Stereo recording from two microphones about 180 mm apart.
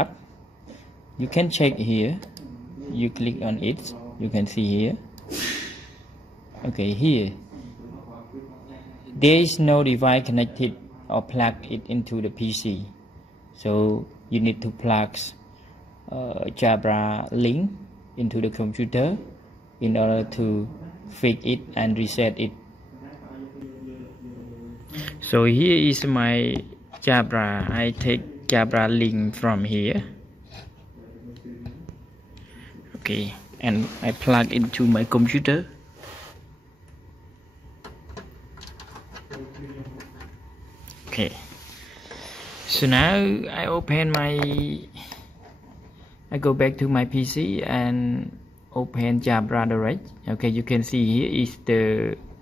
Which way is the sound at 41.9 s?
Centre (ahead or behind).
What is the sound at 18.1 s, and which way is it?
Speech, 40° left (ahead or behind).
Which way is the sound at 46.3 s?
10° left (ahead or behind).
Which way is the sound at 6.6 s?
40° left (ahead or behind).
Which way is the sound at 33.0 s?
Centre (ahead or behind).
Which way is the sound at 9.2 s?
40° left (ahead or behind).